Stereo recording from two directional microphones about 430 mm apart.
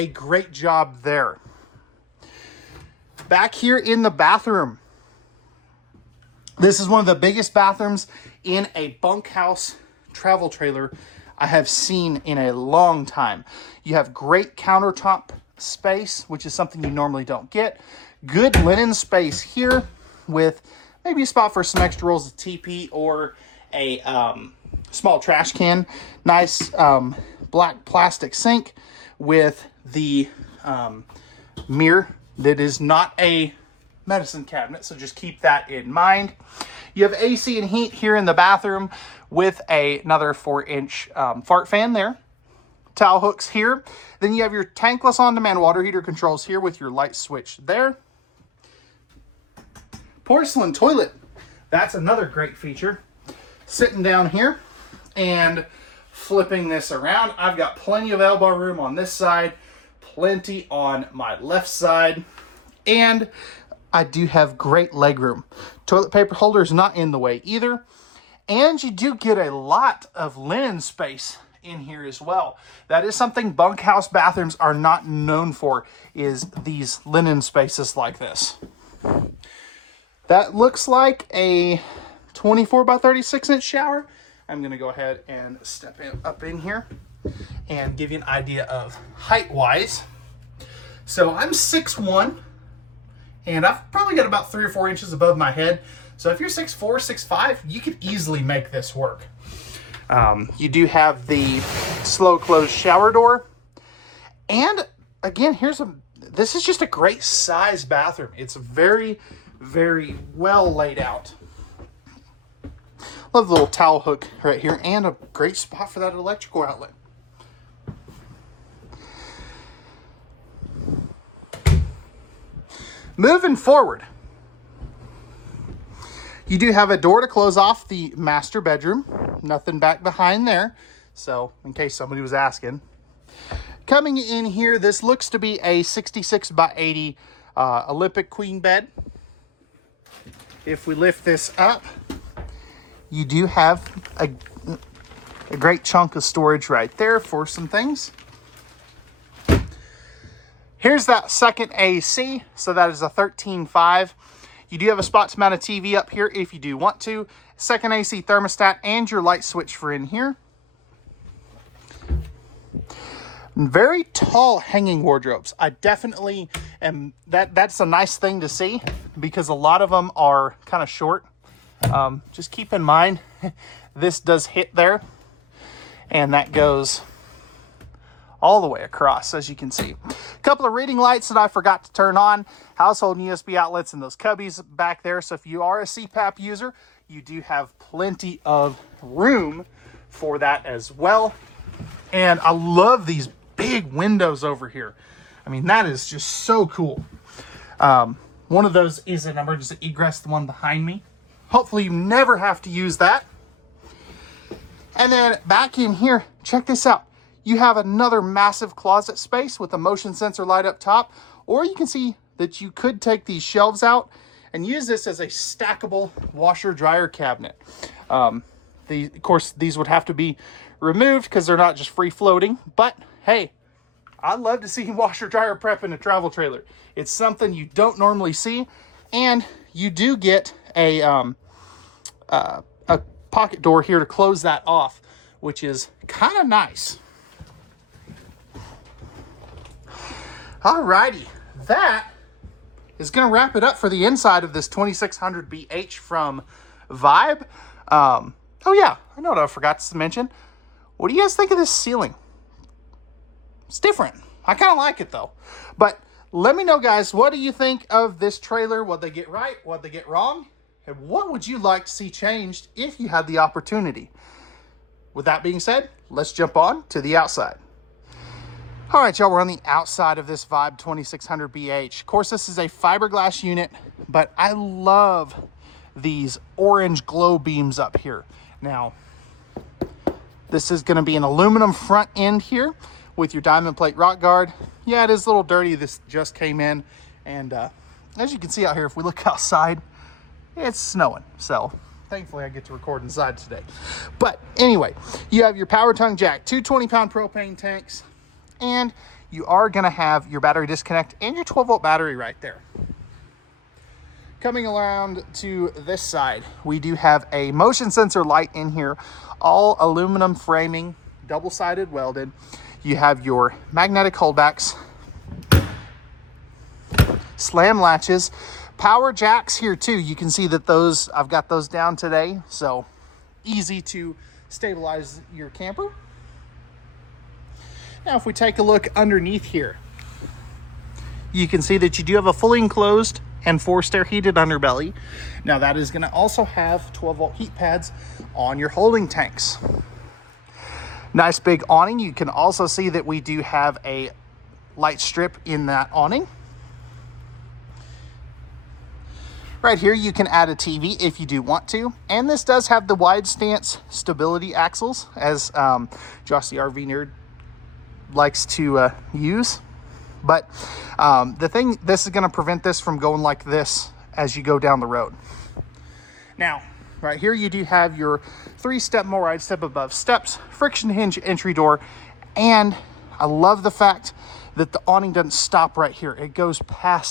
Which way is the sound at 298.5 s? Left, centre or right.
Centre.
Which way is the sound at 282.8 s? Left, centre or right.
Centre.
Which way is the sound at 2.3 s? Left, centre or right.
Centre.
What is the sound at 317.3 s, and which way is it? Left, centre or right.
Speech, centre.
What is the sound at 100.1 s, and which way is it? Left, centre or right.
Speech, left.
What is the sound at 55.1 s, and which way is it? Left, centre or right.
Speech, centre.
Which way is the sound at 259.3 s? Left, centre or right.
Centre.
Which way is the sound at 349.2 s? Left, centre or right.
Centre.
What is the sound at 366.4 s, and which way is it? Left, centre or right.
Speech, centre.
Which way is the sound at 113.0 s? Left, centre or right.
Centre.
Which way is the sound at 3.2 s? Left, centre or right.
Centre.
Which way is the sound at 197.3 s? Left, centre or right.
Centre.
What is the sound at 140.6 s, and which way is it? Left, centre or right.
Speech, left.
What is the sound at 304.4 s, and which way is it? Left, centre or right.
Speech, centre.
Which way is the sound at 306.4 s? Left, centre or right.
Centre.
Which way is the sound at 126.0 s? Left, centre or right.
Centre.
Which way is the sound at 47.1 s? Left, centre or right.
Centre.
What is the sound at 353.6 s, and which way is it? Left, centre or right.
Speech, centre.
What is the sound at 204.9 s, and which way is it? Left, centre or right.
Speech, centre.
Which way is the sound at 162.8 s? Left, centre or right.
Centre.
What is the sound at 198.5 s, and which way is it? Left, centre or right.
Speech, centre.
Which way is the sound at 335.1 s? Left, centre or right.
Centre.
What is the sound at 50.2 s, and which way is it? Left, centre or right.
Speech, left.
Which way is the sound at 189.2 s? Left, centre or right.
Centre.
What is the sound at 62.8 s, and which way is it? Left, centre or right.
Speech, left.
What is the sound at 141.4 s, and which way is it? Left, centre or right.
Speech, left.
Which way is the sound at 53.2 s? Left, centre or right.
Centre.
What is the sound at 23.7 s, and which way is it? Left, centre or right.
Speech, centre.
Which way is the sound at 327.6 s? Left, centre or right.
Centre.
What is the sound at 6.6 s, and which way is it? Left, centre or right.
Speech, centre.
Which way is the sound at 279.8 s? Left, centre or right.
Centre.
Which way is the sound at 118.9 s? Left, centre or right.
Centre.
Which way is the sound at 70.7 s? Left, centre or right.
Centre.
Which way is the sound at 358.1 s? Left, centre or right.
Centre.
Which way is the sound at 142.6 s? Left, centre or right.
Centre.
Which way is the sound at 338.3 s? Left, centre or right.
Centre.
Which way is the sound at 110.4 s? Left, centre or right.
Centre.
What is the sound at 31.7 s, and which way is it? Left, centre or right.
Speech, centre.